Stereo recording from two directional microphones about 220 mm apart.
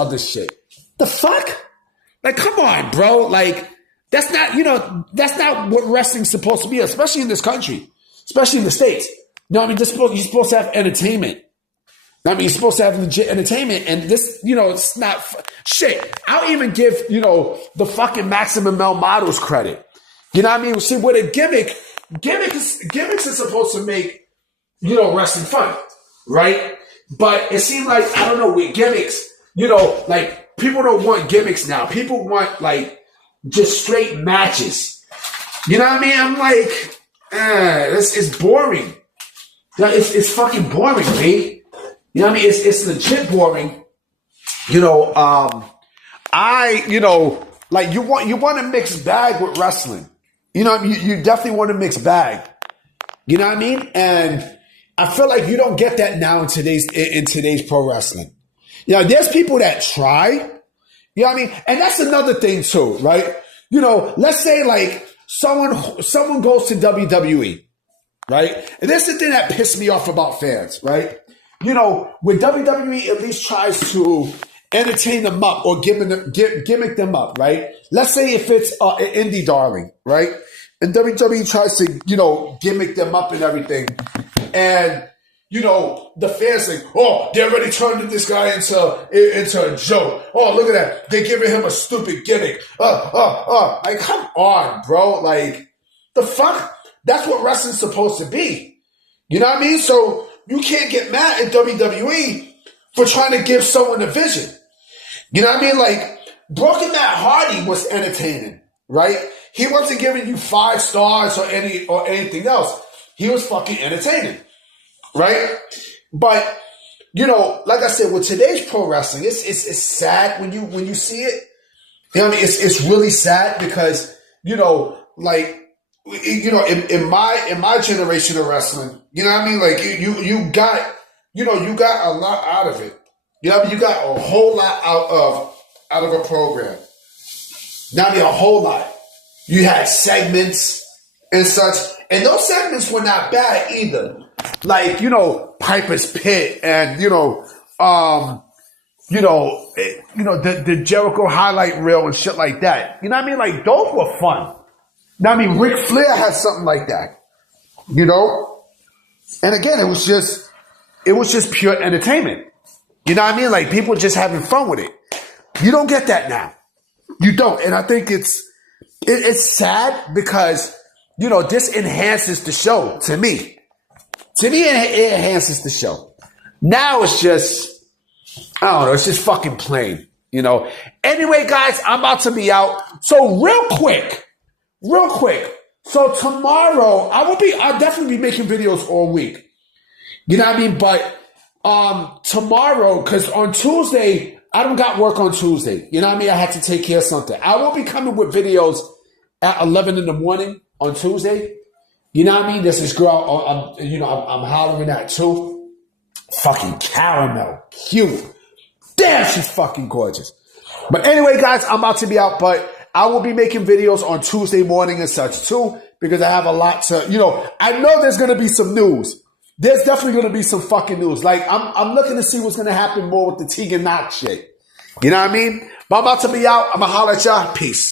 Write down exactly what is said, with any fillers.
other shit. The fuck? Like, come on, bro. Like, that's not, you know, that's not what wrestling's supposed to be, especially in this country, especially in the States. You know what I mean? You're supposed, you're supposed to have entertainment. I mean, you're supposed to have legit entertainment, and this, you know, it's not shit. I'll even give, you know, the fucking Maximum Male Models credit. You know what I mean? See, with a gimmick, gimmick is, gimmicks is supposed to make, you know, wrestling fun, right? But it seemed like, I don't know, with gimmicks, you know, like, people don't want gimmicks now. People want, like, just straight matches. You know what I mean? I'm like, eh, it's, it's boring. It's, it's fucking boring, man. You know what I mean? It's, it's legit boring. You know, um, I, you know, like you want, you want to mix bag with wrestling. You know, you, you definitely want to mix bag. You know what I mean? And I feel like you don't get that now in today's, in, in today's pro wrestling. You know, there's people that try, you know what I mean? And that's another thing too, right? You know, let's say like someone, someone goes to W W E, right? And that's the thing that pissed me off about fans, right? You know, when W W E at least tries to entertain them up or give them, give, gimmick them up, right? Let's say if it's uh, an indie darling, right? And W W E tries to, you know, gimmick them up and everything. And, you know, the fans think, oh, they already turned this guy into, into a joke. Oh, look at that. They're giving him a stupid gimmick. Uh, uh, uh. Like, come on, bro. Like, the fuck? That's what wrestling's supposed to be. You know what I mean? So, you can't get mad at W W E for trying to give someone a vision. You know what I mean? Like, Broken Matt Hardy was entertaining, right? He wasn't giving you five stars or any or anything else. He was fucking entertaining, right? But, you know, like I said, with today's pro wrestling, it's it's it's sad when you when you see it. You know what I mean? It's it's really sad because, you know, like, you know, in, in my in my generation of wrestling, you know what I mean? Like you, you you got, you know, you got a lot out of it. You know what I mean? You got a whole lot out of out of a program. You know what I mean? A whole lot. You had segments and such, and those segments were not bad either. Like, you know, Piper's Pit and, you know, um, you know, it, you know, the, the Jericho highlight reel and shit like that. You know what I mean? Like, those were fun. Now, I mean, Ric Flair had something like that, you know? And again, it was just, it was just pure entertainment. You know what I mean? Like, people just having fun with it. You don't get that now. You don't. And I think it's, it, it's sad because, you know, this enhances the show to me. To me, it, it enhances the show. Now it's just, I don't know, it's just fucking plain, you know? Anyway, guys, I'm about to be out. So real quick, Real quick. So tomorrow, I will be, I'll definitely be making videos all week. You know what I mean? But um, tomorrow, because on Tuesday, I don't got work on Tuesday. You know what I mean? I had to take care of something. I will be coming with videos at eleven in the morning on Tuesday. You know what I mean? There's this girl, I'm, you know, I'm, I'm hollering at too. Fucking caramel. Cute. Damn, she's fucking gorgeous. But anyway, guys, I'm about to be out, but I will be making videos on Tuesday morning and such too, because I have a lot to, you know, I know there's going to be some news. There's definitely going to be some fucking news. Like, I'm I'm looking to see what's going to happen more with the Tegan Knox shit. You know what I mean? But I'm about to be out. I'm going to holler at y'all. Peace.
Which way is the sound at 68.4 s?
50° left (ahead or behind).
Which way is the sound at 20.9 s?
35° left (ahead or behind).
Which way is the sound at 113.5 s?
30° left (ahead or behind).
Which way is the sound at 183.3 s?
25° left (ahead or behind).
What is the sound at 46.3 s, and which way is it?
Speech, 5° left (ahead or behind).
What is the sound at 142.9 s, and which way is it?
Speech, 35° left (ahead or behind).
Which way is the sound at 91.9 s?
25° left (ahead or behind).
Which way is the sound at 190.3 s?
45° left (ahead or behind).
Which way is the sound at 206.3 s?
30° left (ahead or behind).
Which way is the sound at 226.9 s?
10° left (ahead or behind).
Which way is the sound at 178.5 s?
10° left (ahead or behind).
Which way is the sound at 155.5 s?
10° left (ahead or behind).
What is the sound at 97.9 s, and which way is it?
A man's voice, 25° left (ahead or behind).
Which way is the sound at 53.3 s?
40° left (ahead or behind).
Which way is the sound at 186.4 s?
30° left (ahead or behind).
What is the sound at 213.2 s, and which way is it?
A man's voice, 5° left (ahead or behind).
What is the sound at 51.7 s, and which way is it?
Speech, 15° right (ahead or behind).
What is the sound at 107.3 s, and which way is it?
Speech, 30° left (ahead or behind).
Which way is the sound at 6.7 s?
25° left (ahead or behind).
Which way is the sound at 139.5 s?
45° left (ahead or behind).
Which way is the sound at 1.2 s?
40° left (ahead or behind).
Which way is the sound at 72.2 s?
30° left (ahead or behind).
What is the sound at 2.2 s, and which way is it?
Speech, 50° left (ahead or behind).